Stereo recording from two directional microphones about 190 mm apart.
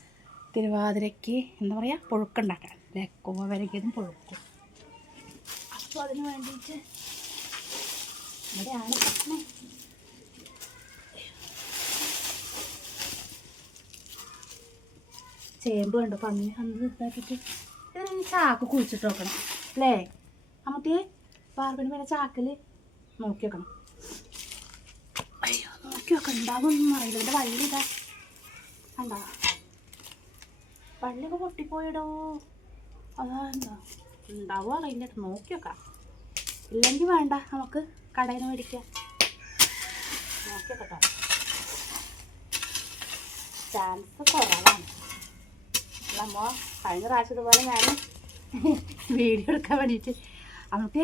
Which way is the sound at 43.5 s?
20° right (ahead or behind).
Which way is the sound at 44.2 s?
5° right (ahead or behind).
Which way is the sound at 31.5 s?
15° right (ahead or behind).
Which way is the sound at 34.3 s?
5° right (ahead or behind).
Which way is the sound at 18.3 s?
Centre (ahead or behind).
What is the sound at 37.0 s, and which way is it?
A woman's voice, 10° right (ahead or behind).